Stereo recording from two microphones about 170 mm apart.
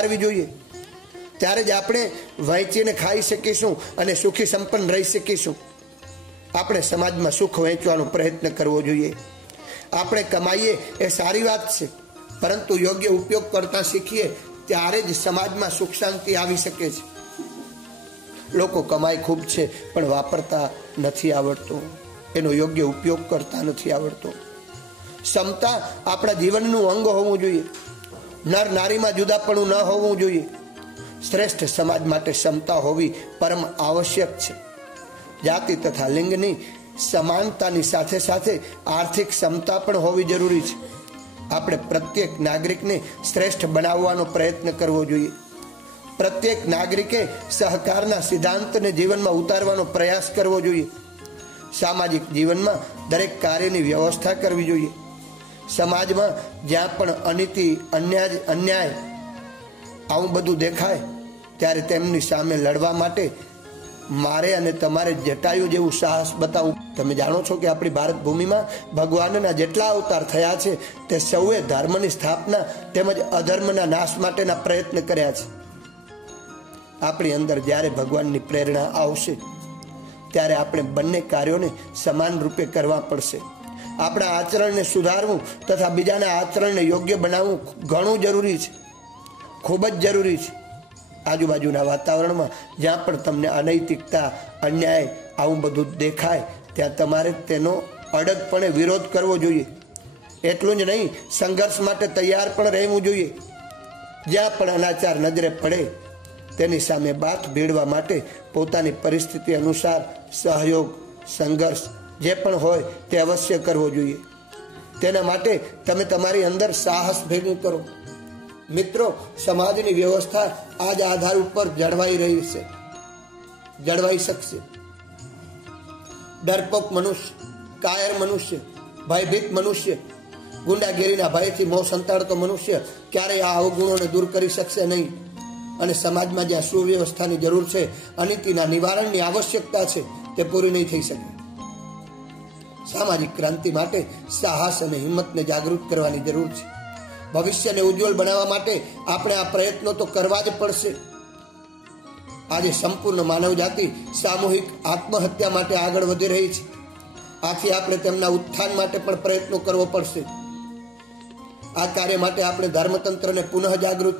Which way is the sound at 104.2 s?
45° right (ahead or behind).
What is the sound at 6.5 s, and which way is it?
A man's voice, 45° right (ahead or behind).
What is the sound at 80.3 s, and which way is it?
Speech, 45° right (ahead or behind).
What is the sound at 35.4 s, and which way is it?
Speech, 45° right (ahead or behind).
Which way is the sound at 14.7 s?
45° right (ahead or behind).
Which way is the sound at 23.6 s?
40° right (ahead or behind).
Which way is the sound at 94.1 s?
45° right (ahead or behind).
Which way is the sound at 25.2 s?
40° right (ahead or behind).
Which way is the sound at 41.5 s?
45° right (ahead or behind).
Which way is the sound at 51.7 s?
45° right (ahead or behind).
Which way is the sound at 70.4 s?
40° right (ahead or behind).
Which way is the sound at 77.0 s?
45° right (ahead or behind).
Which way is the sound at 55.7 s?
45° right (ahead or behind).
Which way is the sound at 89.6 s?
50° right (ahead or behind).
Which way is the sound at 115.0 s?
40° right (ahead or behind).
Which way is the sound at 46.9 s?
45° right (ahead or behind).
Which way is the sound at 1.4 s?
45° right (ahead or behind).